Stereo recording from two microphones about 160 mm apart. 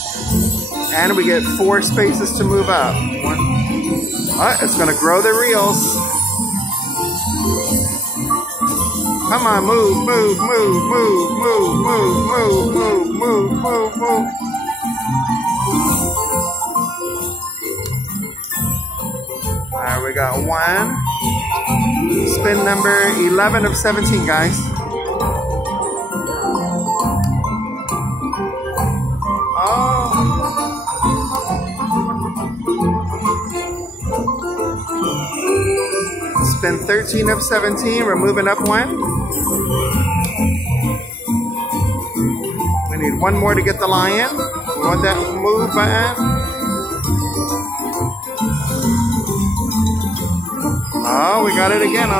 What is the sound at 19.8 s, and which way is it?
Speech, 10° left (ahead or behind).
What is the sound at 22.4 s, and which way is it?
Speech, 10° left (ahead or behind).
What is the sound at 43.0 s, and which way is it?
Speech, 10° left (ahead or behind).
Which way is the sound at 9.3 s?
15° left (ahead or behind).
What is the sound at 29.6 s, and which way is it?
Music, 15° left (ahead or behind).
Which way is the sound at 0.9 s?
15° left (ahead or behind).